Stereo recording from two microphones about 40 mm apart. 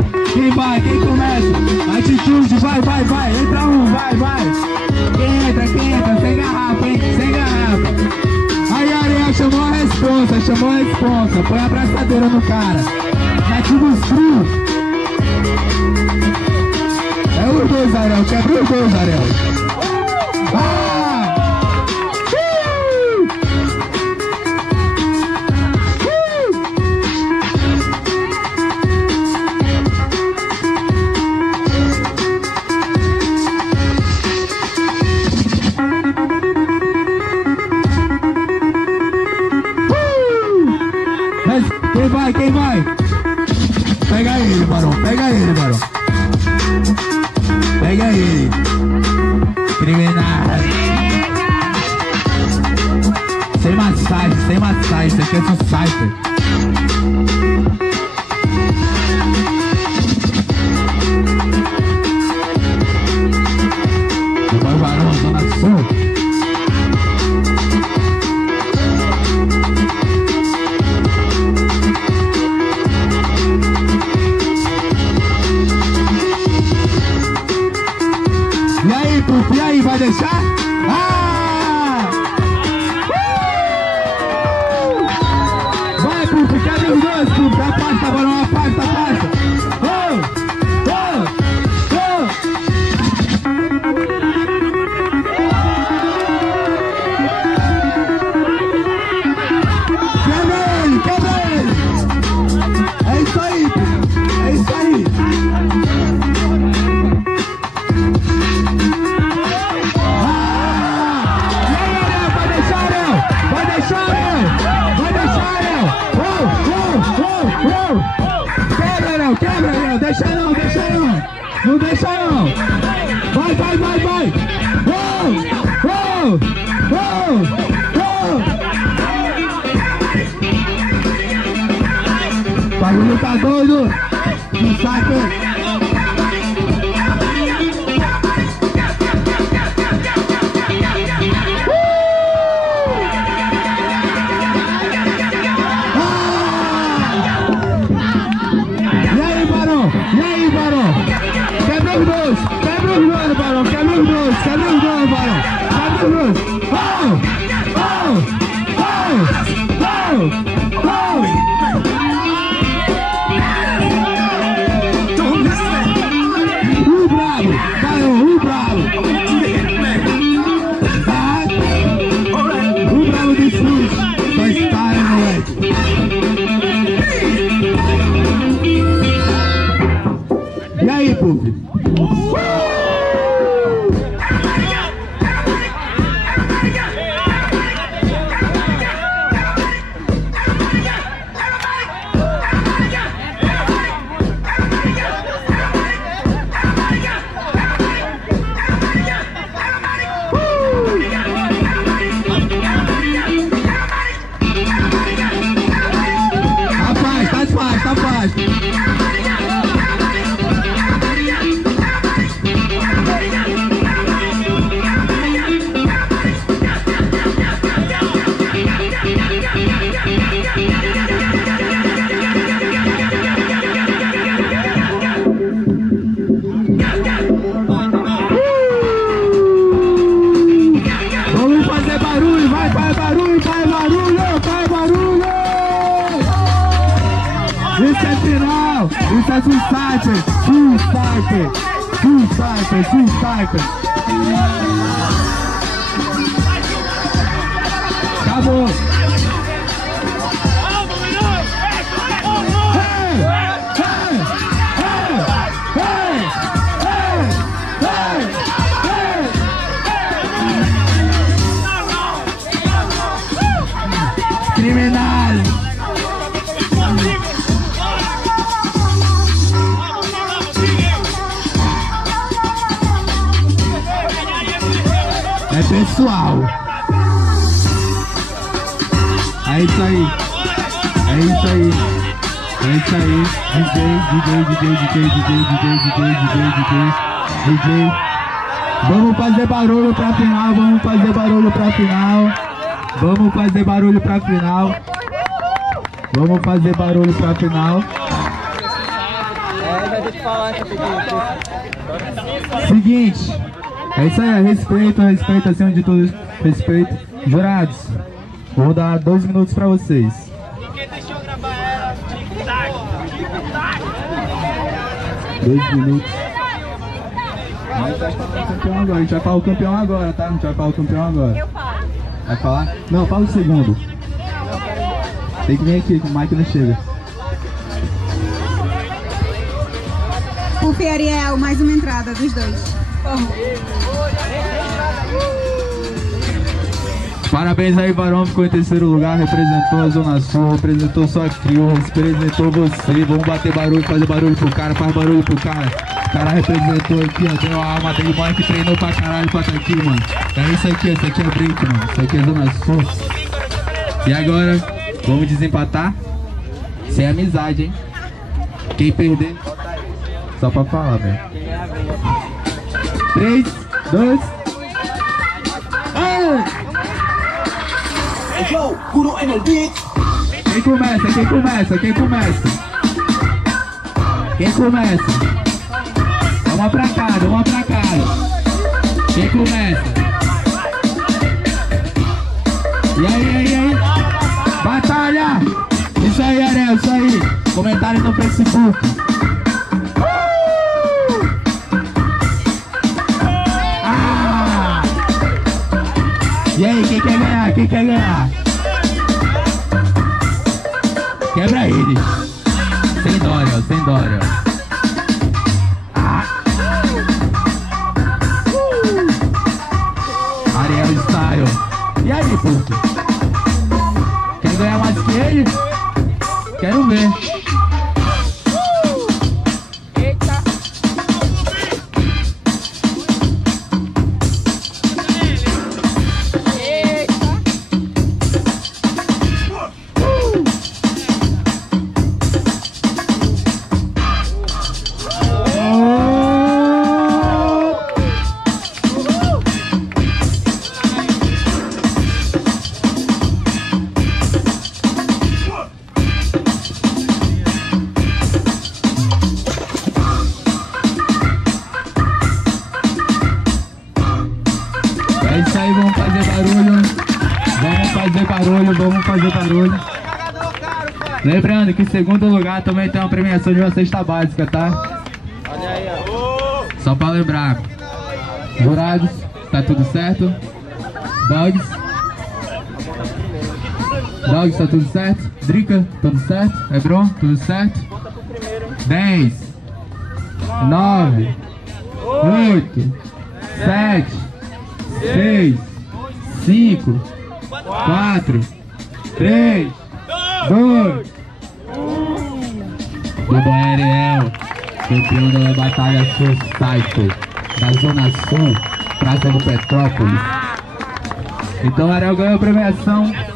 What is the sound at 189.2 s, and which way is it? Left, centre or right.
Music, right.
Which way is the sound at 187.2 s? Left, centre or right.
Right.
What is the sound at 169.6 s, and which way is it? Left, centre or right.
Music, right.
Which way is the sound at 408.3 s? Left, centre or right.
Centre.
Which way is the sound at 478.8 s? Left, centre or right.
Left.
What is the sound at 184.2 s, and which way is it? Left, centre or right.
Music, right.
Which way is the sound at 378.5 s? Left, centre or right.
Centre.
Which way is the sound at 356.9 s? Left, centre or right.
Centre.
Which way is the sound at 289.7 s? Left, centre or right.
Centre.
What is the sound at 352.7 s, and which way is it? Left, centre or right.
Speech, right.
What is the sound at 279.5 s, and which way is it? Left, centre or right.
Speech, centre.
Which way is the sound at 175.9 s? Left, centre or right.
Right.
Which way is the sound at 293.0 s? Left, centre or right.
Centre.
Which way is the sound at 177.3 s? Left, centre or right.
Right.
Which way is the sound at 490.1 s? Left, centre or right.
Right.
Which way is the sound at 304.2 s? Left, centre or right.
Right.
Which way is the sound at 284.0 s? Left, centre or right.
Right.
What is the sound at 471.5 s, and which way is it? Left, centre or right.
Children playing, right.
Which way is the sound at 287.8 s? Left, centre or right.
Right.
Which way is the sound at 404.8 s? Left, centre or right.
Centre.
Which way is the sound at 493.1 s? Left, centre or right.
Right.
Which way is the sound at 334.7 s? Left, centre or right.
Centre.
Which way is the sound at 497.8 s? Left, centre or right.
Right.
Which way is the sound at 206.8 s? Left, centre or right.
Centre.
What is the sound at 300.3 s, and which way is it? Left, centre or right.
Speech, right.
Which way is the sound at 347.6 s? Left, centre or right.
Centre.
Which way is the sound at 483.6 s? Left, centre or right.
Centre.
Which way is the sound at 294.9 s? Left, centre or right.
Right.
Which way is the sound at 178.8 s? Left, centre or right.
Right.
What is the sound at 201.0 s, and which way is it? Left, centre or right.
Music, centre.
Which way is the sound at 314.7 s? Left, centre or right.
Centre.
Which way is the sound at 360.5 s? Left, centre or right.
Centre.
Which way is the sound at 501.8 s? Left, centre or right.
Right.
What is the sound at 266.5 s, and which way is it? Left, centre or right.
Music, right.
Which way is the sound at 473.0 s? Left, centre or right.
Left.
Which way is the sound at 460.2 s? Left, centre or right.
Centre.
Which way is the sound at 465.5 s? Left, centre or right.
Right.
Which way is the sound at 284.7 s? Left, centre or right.
Right.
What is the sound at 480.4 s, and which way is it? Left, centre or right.
Music, centre.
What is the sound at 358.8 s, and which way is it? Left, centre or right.
Speech, right.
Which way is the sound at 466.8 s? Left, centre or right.
Centre.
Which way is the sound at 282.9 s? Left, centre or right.
Centre.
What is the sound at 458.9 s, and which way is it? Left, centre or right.
Speech, right.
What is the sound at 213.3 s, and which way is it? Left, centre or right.
Music, right.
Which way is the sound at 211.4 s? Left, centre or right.
Centre.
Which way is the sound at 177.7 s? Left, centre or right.
Right.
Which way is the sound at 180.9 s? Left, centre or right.
Right.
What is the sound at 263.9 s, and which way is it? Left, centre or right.
Music, right.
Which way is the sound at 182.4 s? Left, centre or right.
Right.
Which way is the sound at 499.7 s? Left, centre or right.
Centre.